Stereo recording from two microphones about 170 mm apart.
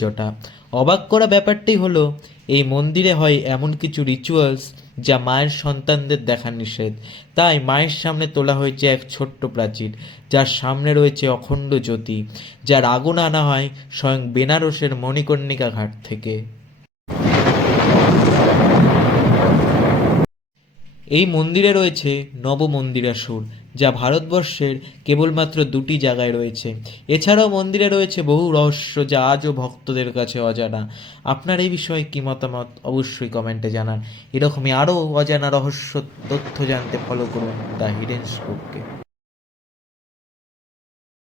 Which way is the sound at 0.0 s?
25° left (ahead or behind).